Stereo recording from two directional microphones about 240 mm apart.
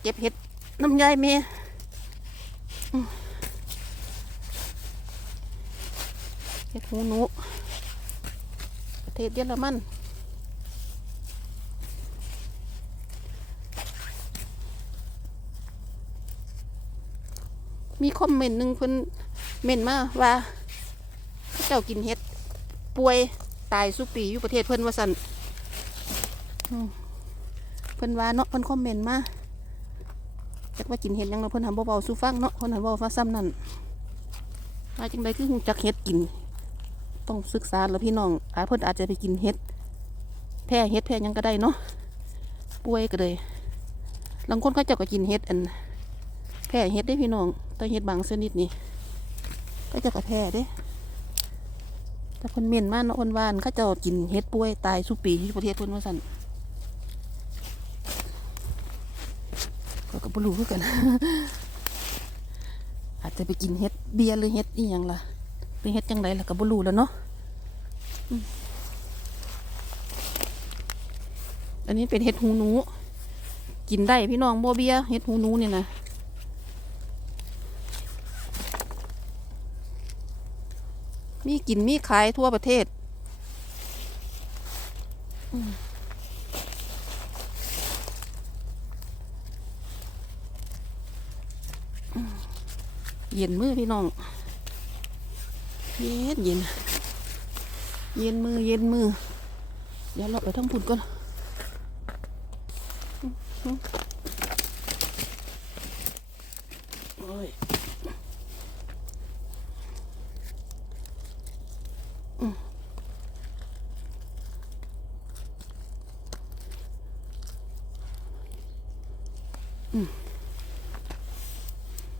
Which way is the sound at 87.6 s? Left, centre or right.
Left.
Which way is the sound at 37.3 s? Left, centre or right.
Centre.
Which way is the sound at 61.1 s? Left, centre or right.
Centre.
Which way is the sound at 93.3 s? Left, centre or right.
Centre.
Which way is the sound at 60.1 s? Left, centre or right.
Centre.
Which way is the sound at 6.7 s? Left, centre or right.
Centre.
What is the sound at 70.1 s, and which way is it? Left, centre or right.
Walk, left.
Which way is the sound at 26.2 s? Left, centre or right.
Centre.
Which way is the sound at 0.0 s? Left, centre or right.
Centre.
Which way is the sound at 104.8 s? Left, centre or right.
Left.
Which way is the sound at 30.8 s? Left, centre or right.
Centre.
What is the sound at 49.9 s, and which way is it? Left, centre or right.
Speech, centre.